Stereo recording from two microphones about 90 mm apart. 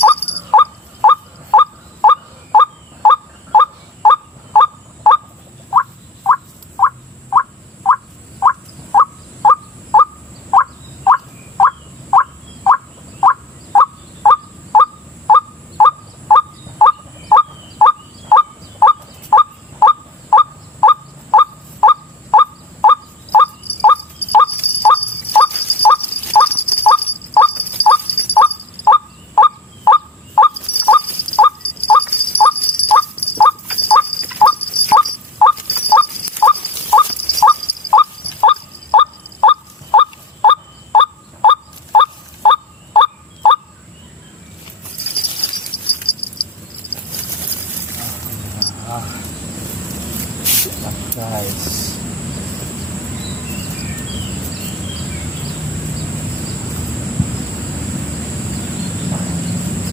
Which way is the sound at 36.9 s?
85° left.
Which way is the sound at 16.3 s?
40° left (ahead or behind).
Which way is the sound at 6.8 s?
30° left (ahead or behind).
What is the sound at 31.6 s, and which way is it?
Crow, 90° left.